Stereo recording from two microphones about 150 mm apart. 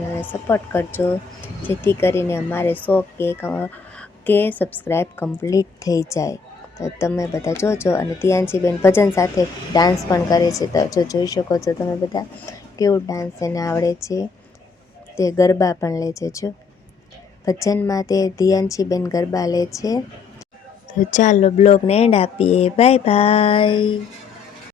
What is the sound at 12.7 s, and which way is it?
Speech, 20° left (ahead or behind).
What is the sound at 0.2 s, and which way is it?
A woman's voice, 15° left (ahead or behind).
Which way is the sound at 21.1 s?
55° left (ahead or behind).